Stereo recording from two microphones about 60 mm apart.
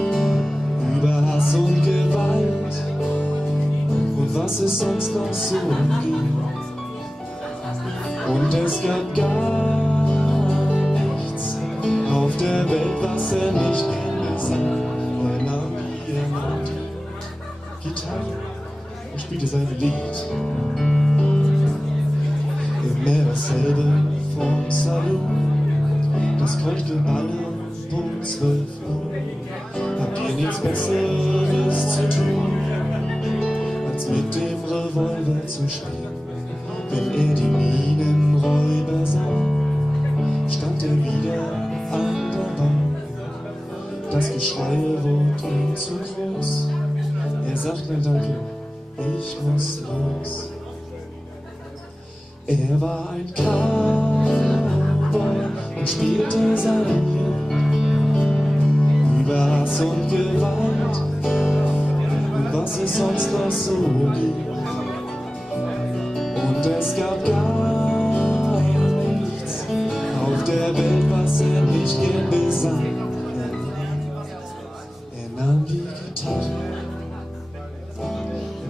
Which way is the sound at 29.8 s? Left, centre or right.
Centre.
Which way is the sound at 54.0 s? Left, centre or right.
Left.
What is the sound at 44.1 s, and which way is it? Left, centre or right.
Speech, centre.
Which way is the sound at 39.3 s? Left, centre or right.
Centre.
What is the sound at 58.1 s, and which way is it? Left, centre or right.
Music, left.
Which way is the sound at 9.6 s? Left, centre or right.
Left.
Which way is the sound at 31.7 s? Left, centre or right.
Centre.